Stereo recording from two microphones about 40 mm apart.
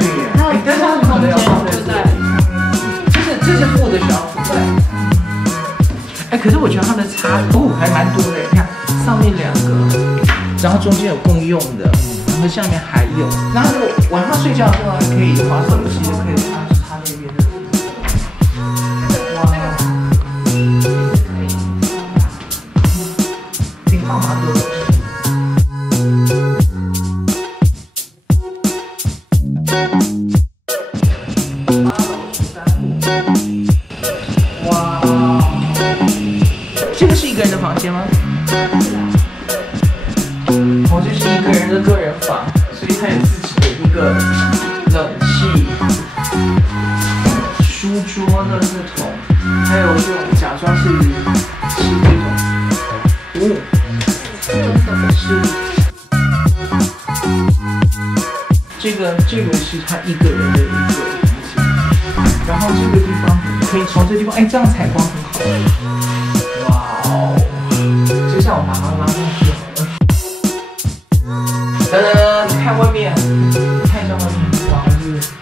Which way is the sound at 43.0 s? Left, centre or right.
Centre.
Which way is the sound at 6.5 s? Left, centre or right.
Centre.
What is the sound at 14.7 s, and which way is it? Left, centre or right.
Music, centre.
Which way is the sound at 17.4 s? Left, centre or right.
Centre.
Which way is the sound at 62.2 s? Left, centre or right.
Centre.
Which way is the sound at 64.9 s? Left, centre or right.
Centre.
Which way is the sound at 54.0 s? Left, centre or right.
Centre.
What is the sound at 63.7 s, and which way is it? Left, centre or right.
Speech, centre.